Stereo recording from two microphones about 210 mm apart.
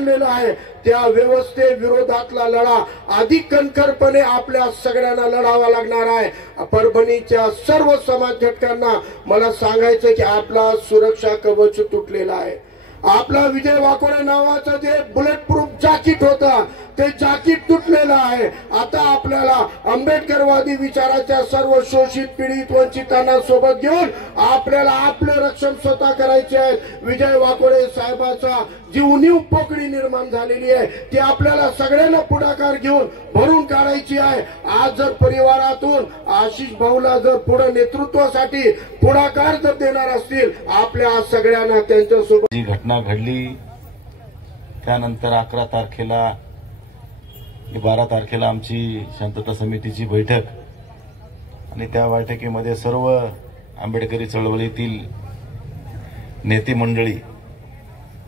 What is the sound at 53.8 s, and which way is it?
A man's voice, 55° right (ahead or behind).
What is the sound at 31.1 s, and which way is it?
A man's voice, 55° right (ahead or behind).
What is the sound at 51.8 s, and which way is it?
Speech, 40° right (ahead or behind).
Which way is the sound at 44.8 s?
45° right (ahead or behind).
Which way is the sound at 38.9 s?
50° right (ahead or behind).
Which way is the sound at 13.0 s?
50° right (ahead or behind).